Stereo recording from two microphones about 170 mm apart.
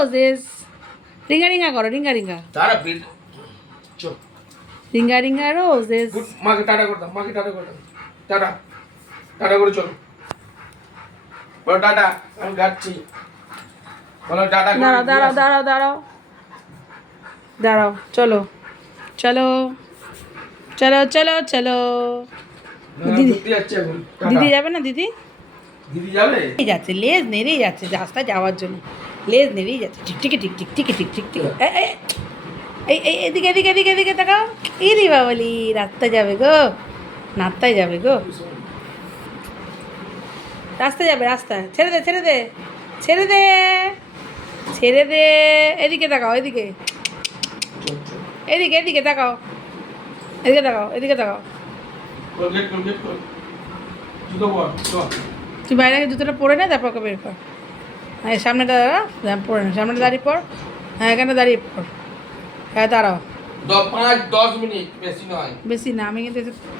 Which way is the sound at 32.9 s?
Centre (ahead or behind).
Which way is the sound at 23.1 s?
20° left (ahead or behind).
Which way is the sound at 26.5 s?
Centre (ahead or behind).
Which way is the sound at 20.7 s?
Centre (ahead or behind).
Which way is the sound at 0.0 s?
10° right (ahead or behind).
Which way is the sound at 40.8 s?
10° right (ahead or behind).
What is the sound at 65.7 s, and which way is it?
A woman's voice, centre (ahead or behind).